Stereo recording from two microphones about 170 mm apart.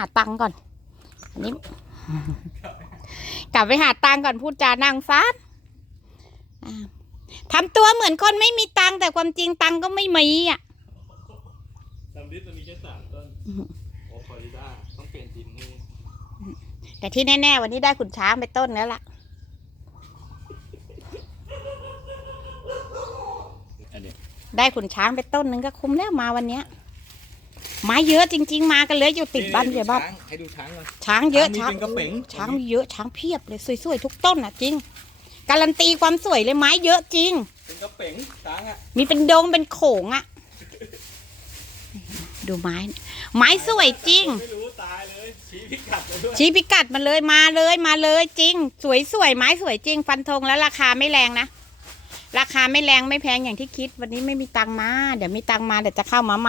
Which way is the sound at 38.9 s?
10° left (ahead or behind).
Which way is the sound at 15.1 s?
10° left (ahead or behind).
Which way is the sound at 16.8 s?
5° left (ahead or behind).